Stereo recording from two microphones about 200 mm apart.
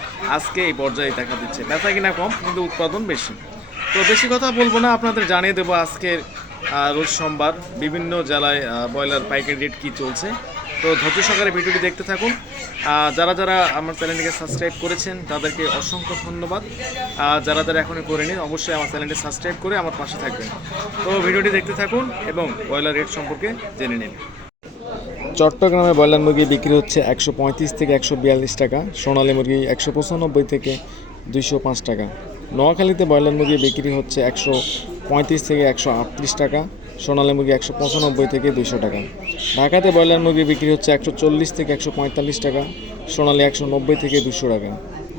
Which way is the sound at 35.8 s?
35° left (ahead or behind).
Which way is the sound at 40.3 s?
55° left (ahead or behind).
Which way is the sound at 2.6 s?
5° right (ahead or behind).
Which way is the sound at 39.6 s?
35° left (ahead or behind).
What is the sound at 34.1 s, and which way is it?
A man's voice, 40° left (ahead or behind).